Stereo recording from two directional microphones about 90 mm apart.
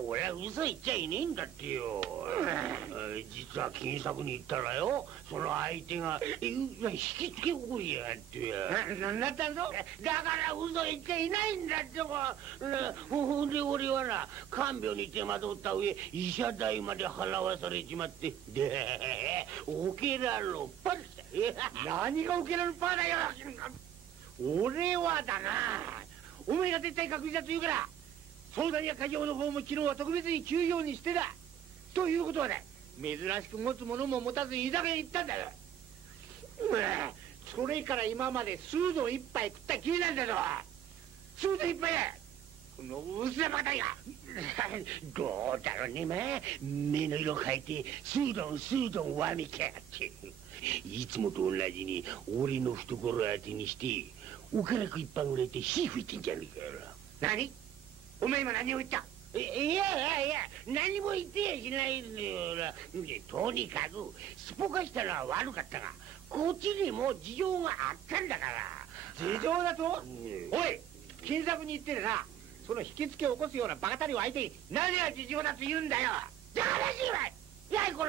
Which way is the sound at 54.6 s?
25° right (ahead or behind).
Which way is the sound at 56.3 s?
20° right (ahead or behind).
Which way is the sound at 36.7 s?
25° right (ahead or behind).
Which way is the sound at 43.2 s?
25° right (ahead or behind).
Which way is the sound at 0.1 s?
30° right (ahead or behind).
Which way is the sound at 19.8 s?
25° right (ahead or behind).